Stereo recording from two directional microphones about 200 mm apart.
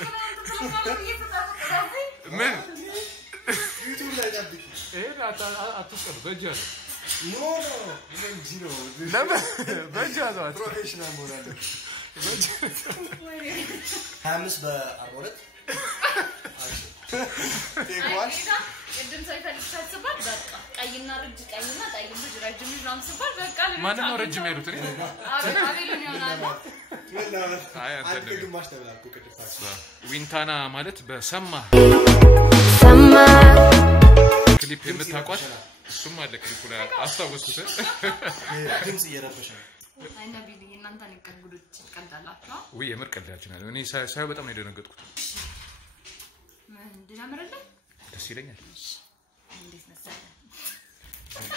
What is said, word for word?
ምን ዩቲዩብ ላይ ዳብቂ እህ አታ አትስቀር በጃለ ኖ ኖ እንጂ ነው ለምን በጃለ ፕሮፌሽናል ሞራል ሀምስ በአርባ ሁለት ቴክዋሽ ቅድም ሳይፈልግ ታስባል በቃ ቀይና ረጅ ቀይና ቀይም ልጅ ረጅም ልጅ ነው አምስባል በቃ ማን ነው ረጅም ያሉት እኔ አቤሉን ይሆናል አይ አንተ ግማሽ ተብላኩ ከደፋች ዊንታና ማለት በሰማ ሰማ ክሊፕ የምታቋት እሱም አለ ክሊፑ ላይ አስተዋወስኩት ድምጽ እየረበሸ አይና ቢሊ እናንተ ንቀጉዶች ቀልዳላችሁ ወይ የምር ቀልዳችናል እኔ ሳይው በጣም ነው የደነገጥኩት ምን ደምረለ ደስ ይለኛል እንዴት ነሳለ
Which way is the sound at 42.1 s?
10° left (ahead or behind).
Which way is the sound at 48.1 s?
10° left (ahead or behind).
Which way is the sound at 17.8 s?
15° right (ahead or behind).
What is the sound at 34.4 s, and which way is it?
Speech, centre (ahead or behind).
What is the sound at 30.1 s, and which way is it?
Speech, centre (ahead or behind).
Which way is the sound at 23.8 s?
5° right (ahead or behind).